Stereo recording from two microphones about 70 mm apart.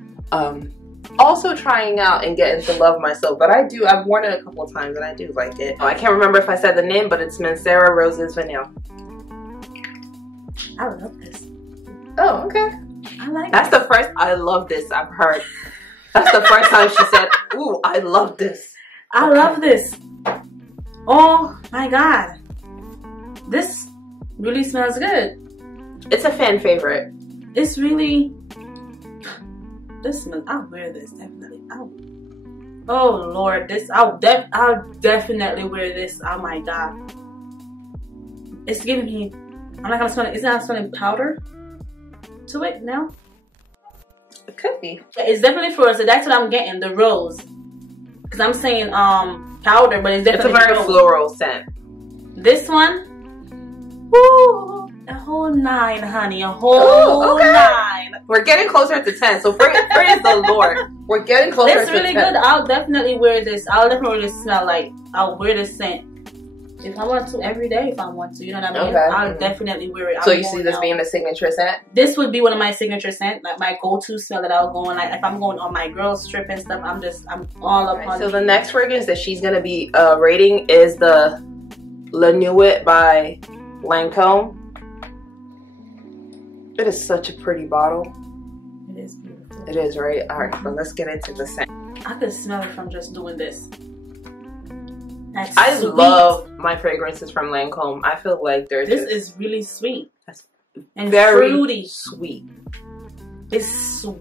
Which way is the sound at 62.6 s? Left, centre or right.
Right.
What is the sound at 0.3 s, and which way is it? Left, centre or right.
Speech, left.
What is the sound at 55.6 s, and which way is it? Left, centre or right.
A woman's voice, right.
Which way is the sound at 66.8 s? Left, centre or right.
Right.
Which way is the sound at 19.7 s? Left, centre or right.
Right.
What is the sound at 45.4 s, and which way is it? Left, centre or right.
A woman's voice, right.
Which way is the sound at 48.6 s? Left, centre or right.
Right.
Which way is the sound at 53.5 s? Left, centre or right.
Centre.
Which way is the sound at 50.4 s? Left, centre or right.
Left.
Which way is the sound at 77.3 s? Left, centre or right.
Centre.